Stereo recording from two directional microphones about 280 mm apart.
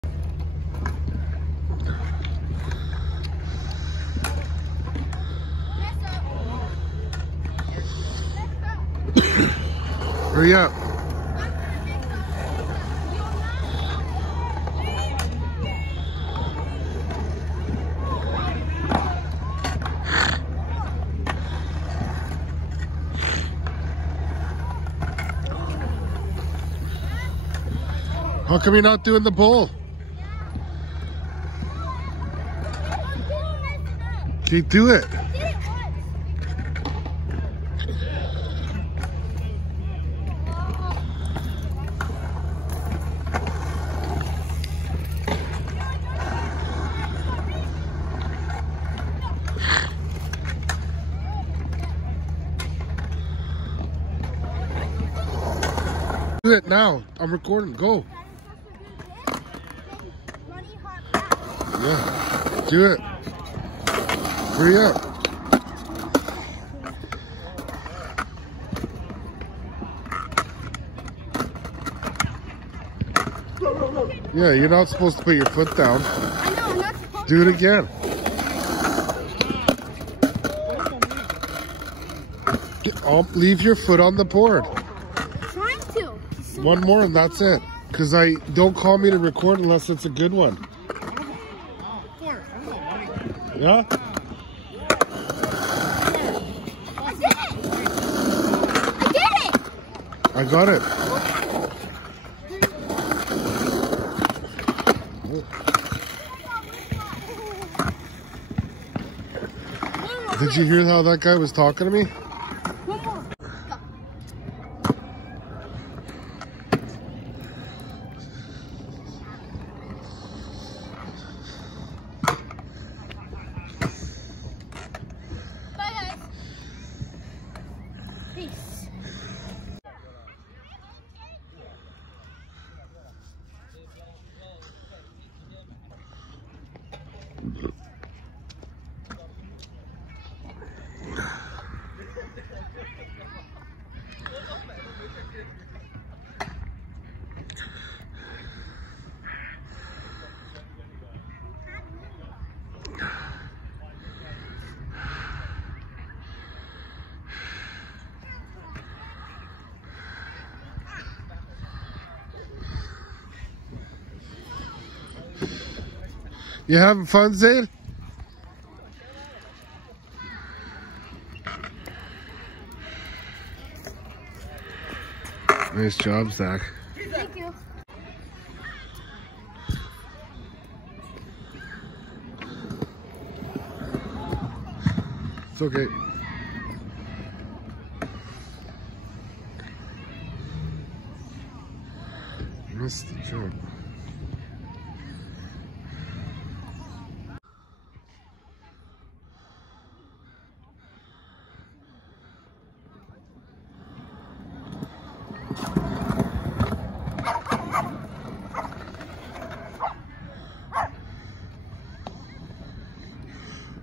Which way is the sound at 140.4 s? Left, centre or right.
Centre.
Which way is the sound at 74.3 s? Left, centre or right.
Centre.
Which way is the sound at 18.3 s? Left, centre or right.
Left.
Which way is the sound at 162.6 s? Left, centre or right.
Centre.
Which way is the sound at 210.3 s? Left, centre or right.
Centre.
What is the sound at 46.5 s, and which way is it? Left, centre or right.
Vehicle, centre.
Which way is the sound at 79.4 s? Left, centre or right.
Centre.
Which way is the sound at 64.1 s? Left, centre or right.
Centre.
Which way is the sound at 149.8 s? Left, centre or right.
Centre.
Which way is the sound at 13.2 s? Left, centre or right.
Centre.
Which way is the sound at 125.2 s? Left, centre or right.
Centre.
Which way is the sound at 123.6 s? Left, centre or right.
Right.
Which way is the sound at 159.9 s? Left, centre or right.
Centre.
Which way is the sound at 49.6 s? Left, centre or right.
Centre.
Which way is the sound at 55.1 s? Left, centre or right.
Centre.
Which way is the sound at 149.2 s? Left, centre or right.
Right.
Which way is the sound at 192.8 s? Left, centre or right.
Centre.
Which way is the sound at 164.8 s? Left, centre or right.
Centre.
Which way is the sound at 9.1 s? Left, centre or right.
Right.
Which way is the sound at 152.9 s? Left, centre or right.
Centre.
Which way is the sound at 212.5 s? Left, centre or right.
Centre.